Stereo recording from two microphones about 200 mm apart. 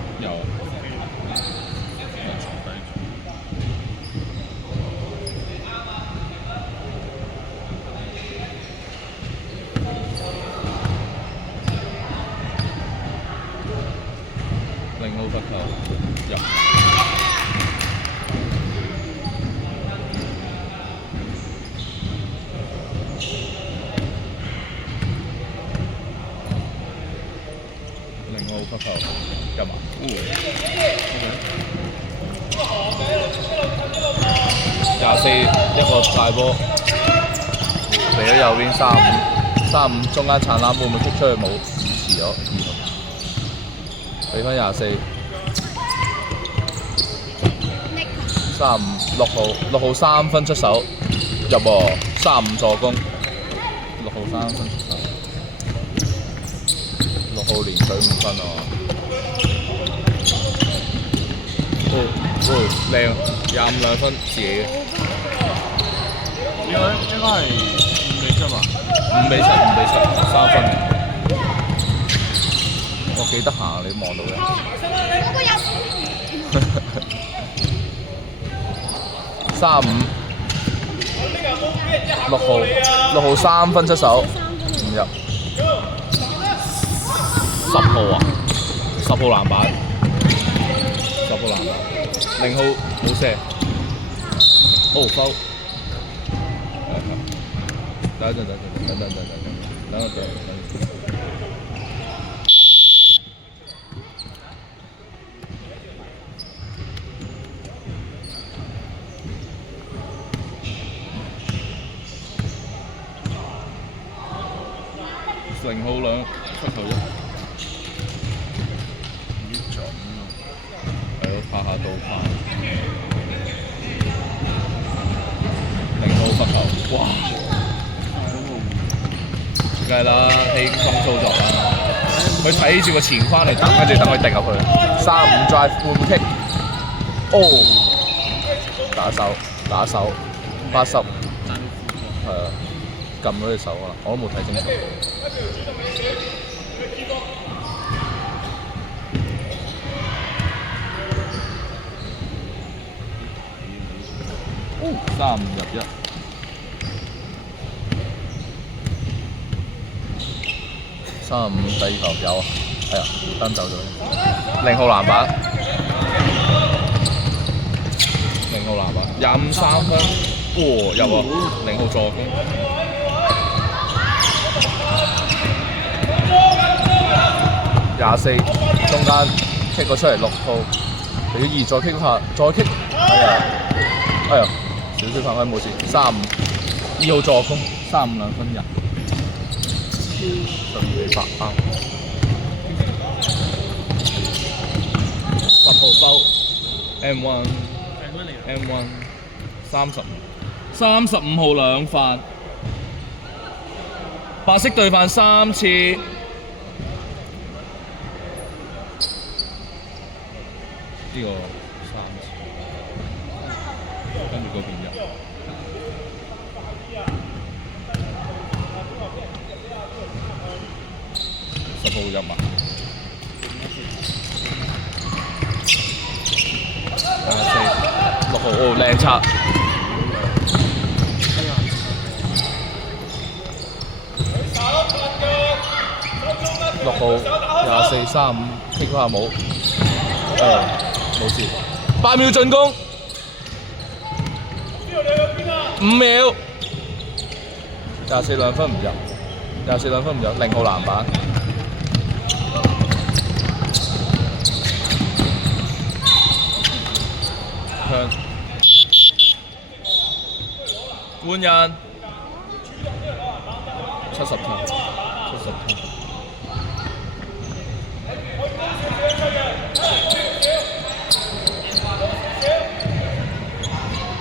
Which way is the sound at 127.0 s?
45° left (ahead or behind).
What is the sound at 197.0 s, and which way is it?
A man's voice, 50° left (ahead or behind).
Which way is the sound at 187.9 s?
15° right (ahead or behind).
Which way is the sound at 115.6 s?
50° left (ahead or behind).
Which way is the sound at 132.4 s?
50° left (ahead or behind).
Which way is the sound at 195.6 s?
50° left (ahead or behind).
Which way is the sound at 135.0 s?
20° right (ahead or behind).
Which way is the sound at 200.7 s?
45° left (ahead or behind).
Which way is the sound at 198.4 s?
50° left (ahead or behind).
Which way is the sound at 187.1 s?
30° right (ahead or behind).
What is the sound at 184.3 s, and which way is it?
Speech, 20° right (ahead or behind).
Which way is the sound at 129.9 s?
50° left (ahead or behind).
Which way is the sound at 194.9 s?
5° left (ahead or behind).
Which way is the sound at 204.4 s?
45° left (ahead or behind).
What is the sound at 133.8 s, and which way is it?
Speech, 5° right (ahead or behind).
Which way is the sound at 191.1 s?
50° left (ahead or behind).